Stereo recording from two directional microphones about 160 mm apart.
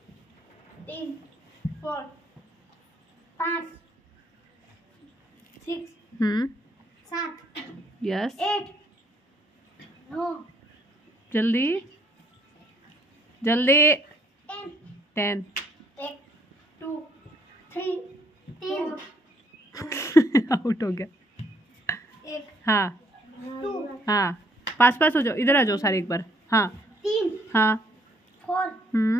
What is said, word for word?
तीन फोर पाँच सिक्स हम्म सात यस एट नौ जल्दी जल्दी टेन टेन एक टू थ्री तीन आउट हो गया एक हाँ टू हाँ पास पास हो जाओ इधर आ जाओ सारे एक बार हाँ तीन हाँ फोर हम्म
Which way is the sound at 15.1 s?
15° left (ahead or behind).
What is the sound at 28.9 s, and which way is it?
Speech, 20° left (ahead or behind).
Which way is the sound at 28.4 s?
5° left (ahead or behind).